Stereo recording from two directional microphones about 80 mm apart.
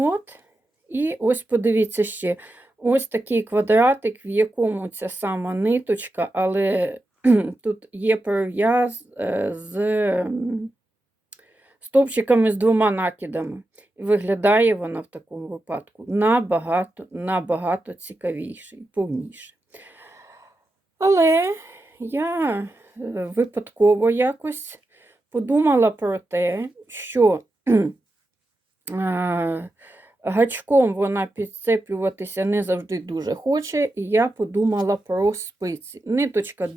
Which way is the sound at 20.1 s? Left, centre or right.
Right.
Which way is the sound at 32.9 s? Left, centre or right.
Right.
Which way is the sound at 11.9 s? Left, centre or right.
Centre.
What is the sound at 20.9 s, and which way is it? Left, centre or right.
Speech, right.